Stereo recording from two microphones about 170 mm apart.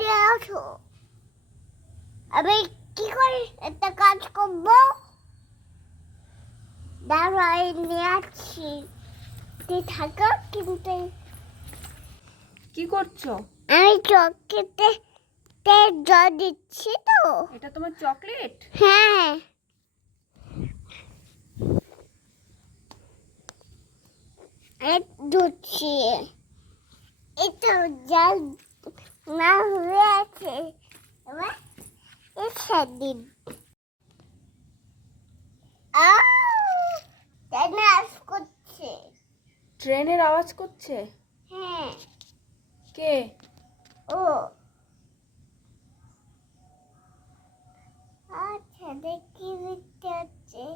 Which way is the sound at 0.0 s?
15° right (ahead or behind).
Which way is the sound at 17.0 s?
75° left (ahead or behind).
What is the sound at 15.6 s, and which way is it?
Child singing, 70° left (ahead or behind).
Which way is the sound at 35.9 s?
20° right (ahead or behind).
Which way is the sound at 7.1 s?
5° right (ahead or behind).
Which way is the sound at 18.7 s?
70° left (ahead or behind).